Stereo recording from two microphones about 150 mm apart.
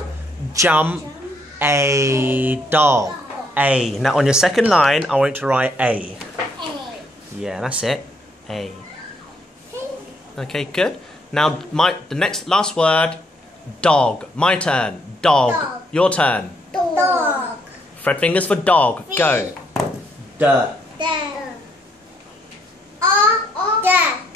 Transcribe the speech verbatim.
Jump a dog. A. Now on your second line, I want you to write A. A. Yeah, that's it. A. Okay, good. Now my the next last word, dog. My turn. Dog. Dog. Your turn. Dog. Fred fingers for dog. V. Go. D. D.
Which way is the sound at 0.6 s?
10° right (ahead or behind).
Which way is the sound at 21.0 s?
30° right (ahead or behind).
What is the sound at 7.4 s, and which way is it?
Speech, 5° right (ahead or behind).